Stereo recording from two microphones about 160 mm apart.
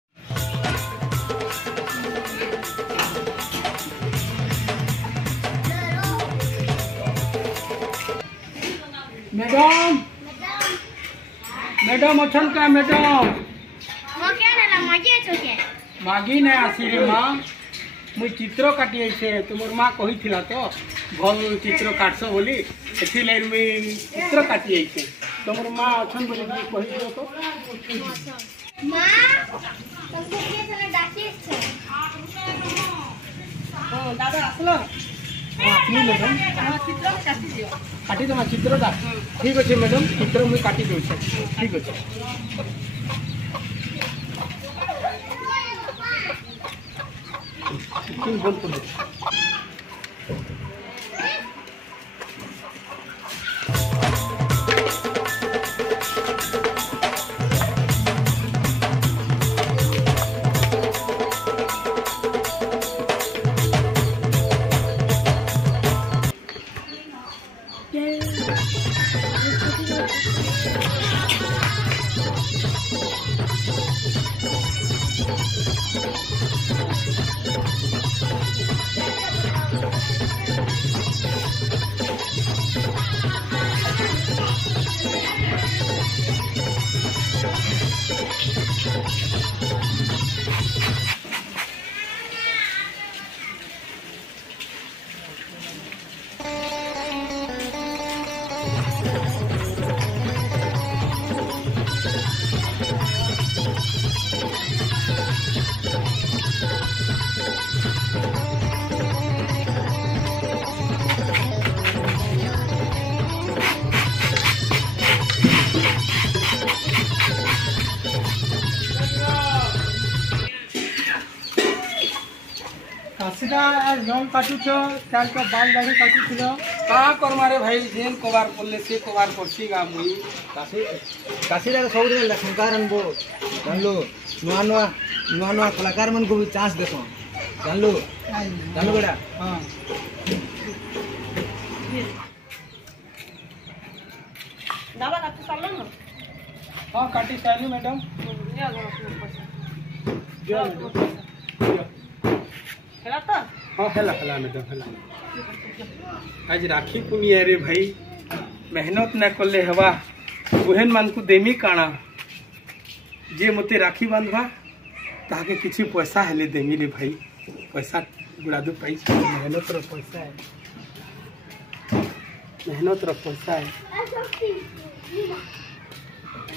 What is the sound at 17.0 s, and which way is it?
Speech, 5° left (ahead or behind).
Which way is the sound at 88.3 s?
Centre (ahead or behind).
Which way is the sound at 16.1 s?
10° right (ahead or behind).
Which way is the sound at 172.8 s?
20° right (ahead or behind).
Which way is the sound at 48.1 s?
10° right (ahead or behind).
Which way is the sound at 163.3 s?
15° right (ahead or behind).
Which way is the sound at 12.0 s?
10° right (ahead or behind).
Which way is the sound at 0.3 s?
Centre (ahead or behind).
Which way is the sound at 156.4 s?
30° right (ahead or behind).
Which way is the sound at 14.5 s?
15° right (ahead or behind).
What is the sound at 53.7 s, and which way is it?
Music, centre (ahead or behind).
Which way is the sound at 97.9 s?
Centre (ahead or behind).